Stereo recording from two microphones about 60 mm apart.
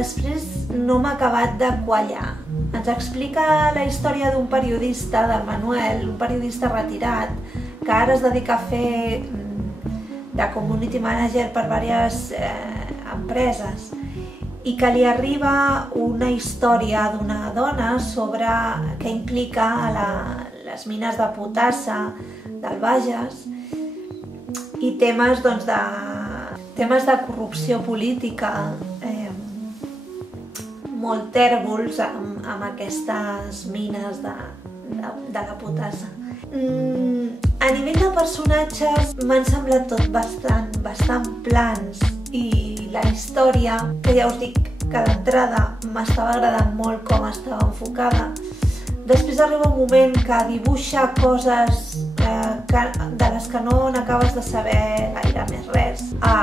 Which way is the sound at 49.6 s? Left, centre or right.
Centre.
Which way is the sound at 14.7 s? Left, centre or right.
Centre.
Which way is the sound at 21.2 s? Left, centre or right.
Right.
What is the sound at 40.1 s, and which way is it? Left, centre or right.
Music, centre.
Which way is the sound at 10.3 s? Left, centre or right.
Centre.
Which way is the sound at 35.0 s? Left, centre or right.
Centre.